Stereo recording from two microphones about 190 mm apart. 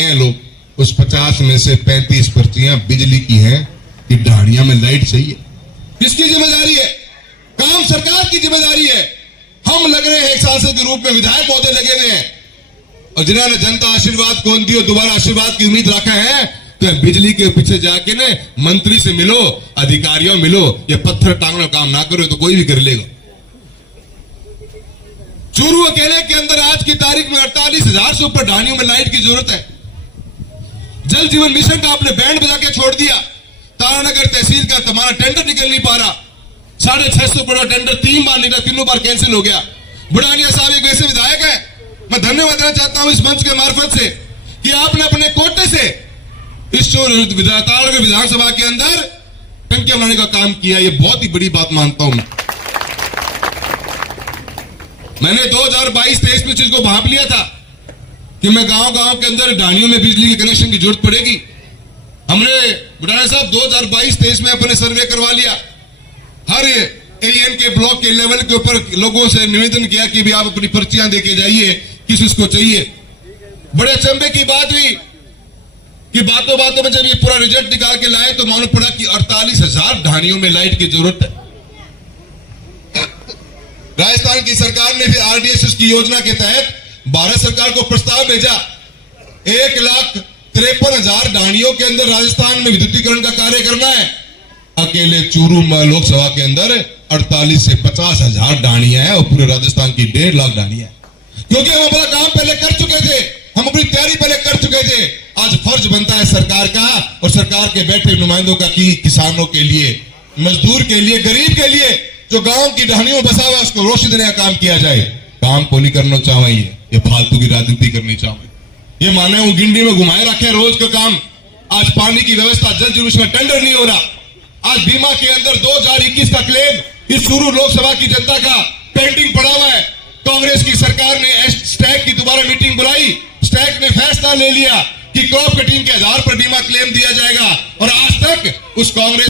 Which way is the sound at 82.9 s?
55° left (ahead or behind).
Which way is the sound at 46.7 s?
65° left (ahead or behind).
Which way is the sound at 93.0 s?
55° left (ahead or behind).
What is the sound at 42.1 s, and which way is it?
A man's voice, 65° left (ahead or behind).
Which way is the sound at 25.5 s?
60° left (ahead or behind).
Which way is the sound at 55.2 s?
60° left (ahead or behind).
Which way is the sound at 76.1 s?
65° left (ahead or behind).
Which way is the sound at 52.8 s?
25° right (ahead or behind).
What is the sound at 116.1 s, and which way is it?
A man's voice, 50° left (ahead or behind).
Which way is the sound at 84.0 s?
55° left (ahead or behind).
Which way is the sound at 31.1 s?
65° left (ahead or behind).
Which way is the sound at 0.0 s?
55° left (ahead or behind).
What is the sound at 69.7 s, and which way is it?
A man's voice, 65° left (ahead or behind).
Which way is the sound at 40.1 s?
60° left (ahead or behind).